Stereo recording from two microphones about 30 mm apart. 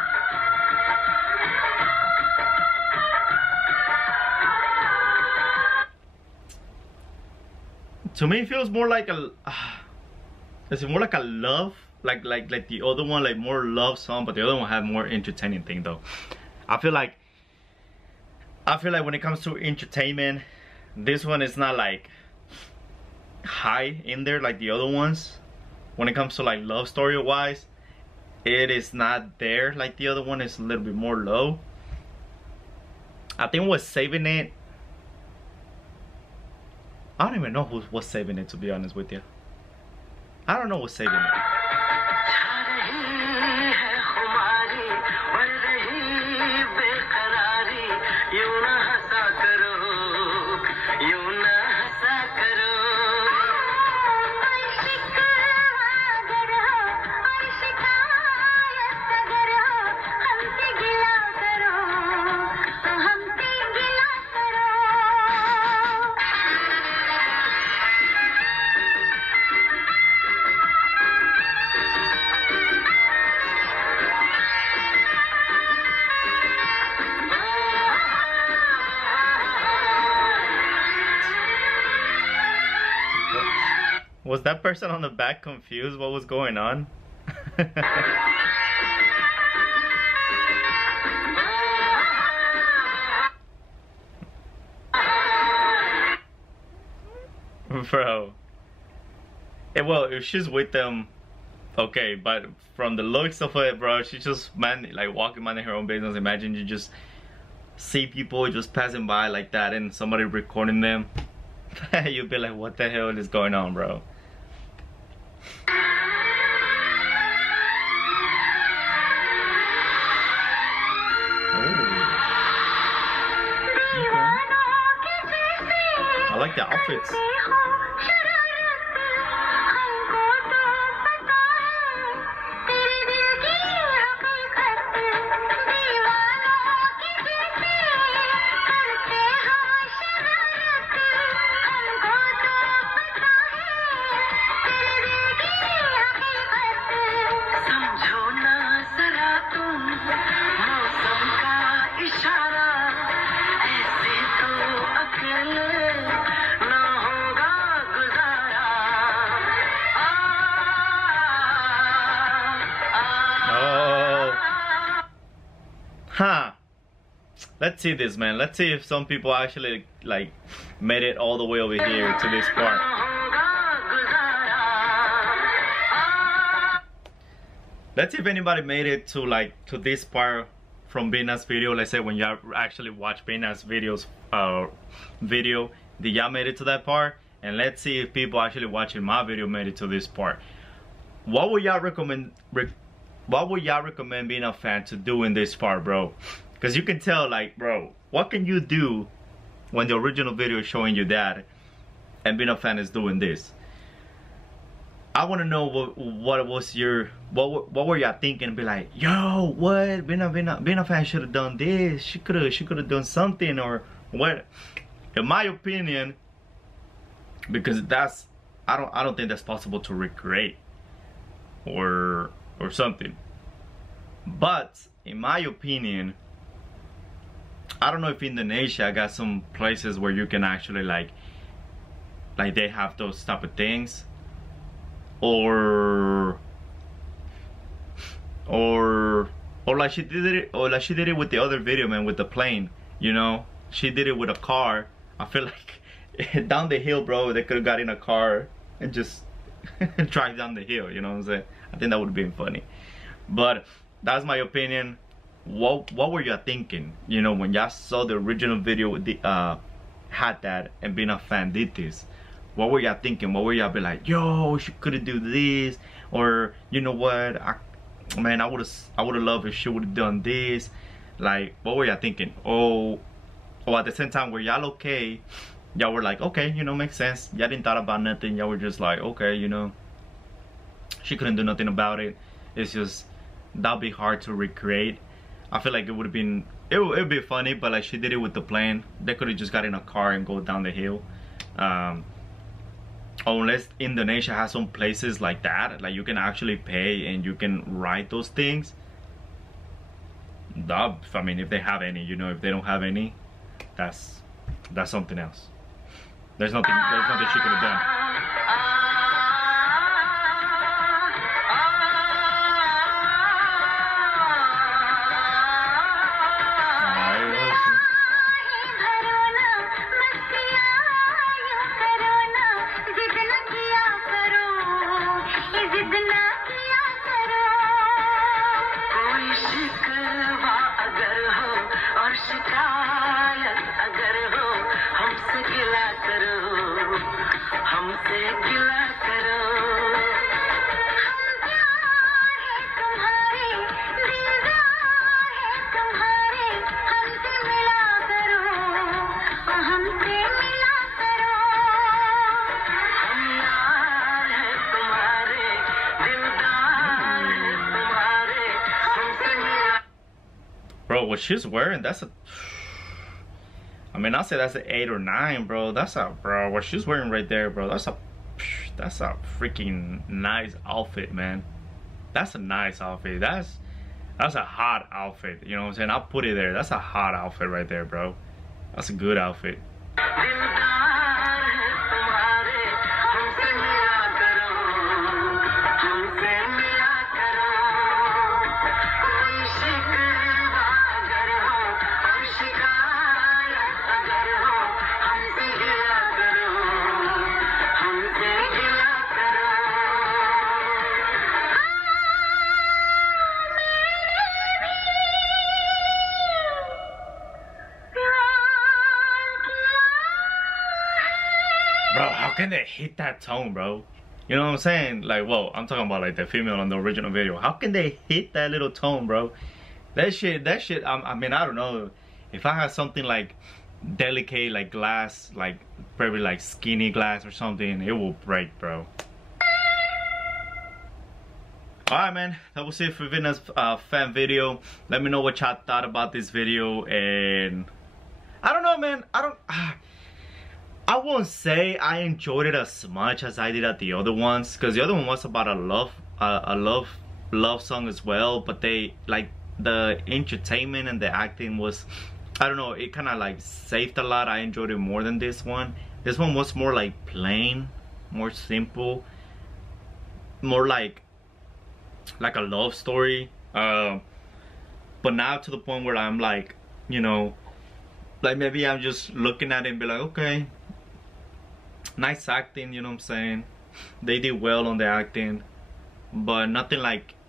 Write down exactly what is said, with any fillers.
To me, it feels more like a, uh, it's more like a love, like like like the other one, like more love song, but the other one had more entertaining thing though. I feel like, I feel like when it comes to entertainment, this one is not like high in there like the other ones. When it comes to like love story wise, it is not there like the other one. Is a little bit more low. I think what's saving it, I don't even know who was saving it, to be honest with you. I don't know what's saving it. Was that person on the back confused what was going on? Bro. Yeah, well, if she's with them, okay, but from the looks of it, bro, she's just man like walking minding her own business. Imagine you just see people just passing by like that and somebody recording them. You'd be like, what the hell is going on, bro? I like the outfits. Huh. Let's see this, man. Let's see if some people actually like made it all the way over here to this part. Let's see if anybody made it to like to this part from Bina's video. Let's say when you actually watch Bina's videos uh video, did y'all made it to that part? And let's see if people actually watching my video made it to this part. What would y'all recommend rec What would y'all recommend being a fan to do in this part, bro? Because you can tell, like, bro, what can you do when the original video is showing you that and being a fan is doing this? I want to know what what was your what what were y'all thinking? Be like, yo, what? Being a being a, being a fan should have done this. She could have she could have done something or what? In my opinion, because that's I don't I don't think that's possible to recreate or. or something. But in my opinion, I don't know if Indonesia got some places where you can actually like like they have those type of things, or or or like she did it or like she did it with the other video, man, with the plane, you know, she did it with a car. I feel like down the hill, bro. They could have got in a car and just drive down the hill, you know what I'm saying? I think that would have been funny. But that's my opinion. What what were you thinking, you know, when y'all saw the original video with the uh had that and being a fan did this? What were y'all thinking? What were y'all be like, yo, she couldn't do this, or you know what, I man I would have I would have loved if she would have done this? Like, what were y'all thinking? Oh, or at the same time, were y'all okay? Y'all were like, okay, you know, makes sense. Y'all didn't thought about nothing. Y'all were just like, okay, you know, she couldn't do nothing about it. It's just, that'd be hard to recreate. I feel like it would have been, it would it'd be funny, but like she did it with the plane. They could have just got in a car and go down the hill. Um, unless Indonesia has some places like that, like you can actually pay and you can ride those things. That, I mean, if they have any, you know, if they don't have any, that's that's something else. There's nothing, there's nothing she could have done. Bro, what she's wearing, that's a, I mean, I'll say that's an eight or nine, bro. That's a, bro, what she's wearing right there, bro, that's a, that's a freaking nice outfit, man. That's a nice outfit. That's, that's a hot outfit, you know what I'm saying? I'll put it there. That's a hot outfit right there, bro. That's a good outfit. Bro, how can they hit that tone, bro? You know what I'm saying? Like, whoa, I'm talking about like the female on the original video. How can they hit that little tone, bro? That shit, that shit, I, I mean, I don't know. If I had something like delicate, like glass, like probably like skinny glass or something, it will break, bro. Alright, man, that was it for Vidna's uh, fan video. Let me know what y'all thought about this video, and I don't know, man. I don't... Uh, I won't say I enjoyed it as much as I did at the other ones, because the other one was about a love, uh, a love, love song as well. But they, like, the entertainment and the acting was, I don't know, it kind of like saved a lot. I enjoyed it more than this one. This one was more like plain, more simple, more like, like a love story. Uh, but now to the point where I'm like, you know, like maybe I'm just looking at it and be like, okay, nice acting, you know what I'm saying? They did well on the acting, but nothing like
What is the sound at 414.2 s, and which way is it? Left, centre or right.
Speech, centre.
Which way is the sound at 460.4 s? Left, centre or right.
Centre.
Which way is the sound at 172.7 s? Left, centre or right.
Left.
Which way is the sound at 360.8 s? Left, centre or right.
Centre.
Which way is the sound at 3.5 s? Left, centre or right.
Left.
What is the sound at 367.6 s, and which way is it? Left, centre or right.
Speech, centre.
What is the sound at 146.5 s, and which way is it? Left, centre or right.
Music, left.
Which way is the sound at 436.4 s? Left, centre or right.
Centre.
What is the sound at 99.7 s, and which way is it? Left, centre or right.
Speech, centre.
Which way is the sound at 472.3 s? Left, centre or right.
Centre.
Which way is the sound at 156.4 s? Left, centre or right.
Left.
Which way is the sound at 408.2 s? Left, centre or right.
Left.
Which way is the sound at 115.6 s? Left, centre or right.
Left.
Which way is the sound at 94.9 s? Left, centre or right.
Left.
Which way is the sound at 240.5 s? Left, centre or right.
Centre.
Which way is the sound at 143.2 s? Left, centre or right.
Left.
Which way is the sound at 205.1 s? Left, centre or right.
Centre.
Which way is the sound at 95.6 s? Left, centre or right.
Left.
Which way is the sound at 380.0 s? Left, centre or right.
Left.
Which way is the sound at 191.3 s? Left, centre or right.
Centre.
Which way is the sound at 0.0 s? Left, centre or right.
Left.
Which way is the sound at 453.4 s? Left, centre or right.
Centre.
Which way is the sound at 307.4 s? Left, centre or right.
Left.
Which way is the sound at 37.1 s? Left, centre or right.
Centre.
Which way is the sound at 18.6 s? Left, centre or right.
Centre.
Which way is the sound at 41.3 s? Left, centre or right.
Left.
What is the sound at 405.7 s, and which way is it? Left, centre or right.
Cat, left.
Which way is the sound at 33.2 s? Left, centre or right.
Centre.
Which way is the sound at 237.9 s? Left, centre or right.
Centre.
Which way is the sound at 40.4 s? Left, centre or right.
Centre.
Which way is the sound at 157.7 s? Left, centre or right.
Left.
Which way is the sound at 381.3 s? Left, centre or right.
Left.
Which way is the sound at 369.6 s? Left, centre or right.
Centre.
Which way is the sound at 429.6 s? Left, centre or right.
Left.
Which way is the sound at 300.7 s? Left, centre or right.
Centre.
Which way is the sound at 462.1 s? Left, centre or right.
Centre.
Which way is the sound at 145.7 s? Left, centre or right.
Left.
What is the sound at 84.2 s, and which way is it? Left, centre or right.
Speech, centre.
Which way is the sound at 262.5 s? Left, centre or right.
Centre.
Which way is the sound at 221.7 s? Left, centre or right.
Centre.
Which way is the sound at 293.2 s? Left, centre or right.
Centre.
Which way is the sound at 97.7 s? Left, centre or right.
Centre.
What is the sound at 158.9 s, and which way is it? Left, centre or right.
Music, left.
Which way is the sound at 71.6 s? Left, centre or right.
Left.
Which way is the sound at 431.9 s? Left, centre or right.
Centre.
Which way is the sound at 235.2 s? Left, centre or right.
Centre.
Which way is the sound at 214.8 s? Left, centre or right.
Centre.